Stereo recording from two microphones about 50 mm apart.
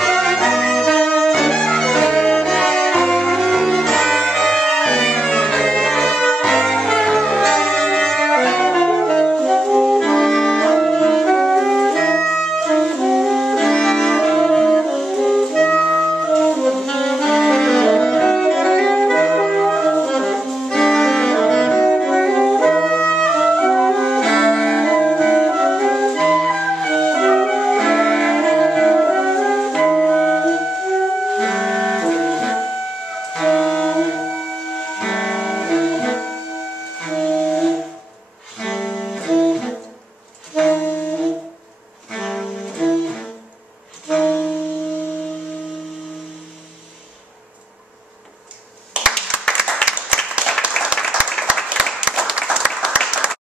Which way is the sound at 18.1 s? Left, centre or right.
Centre.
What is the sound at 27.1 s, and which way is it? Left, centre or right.
Music, centre.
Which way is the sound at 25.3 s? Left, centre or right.
Centre.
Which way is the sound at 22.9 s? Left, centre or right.
Left.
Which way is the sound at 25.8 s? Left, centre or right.
Centre.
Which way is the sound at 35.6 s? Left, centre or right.
Centre.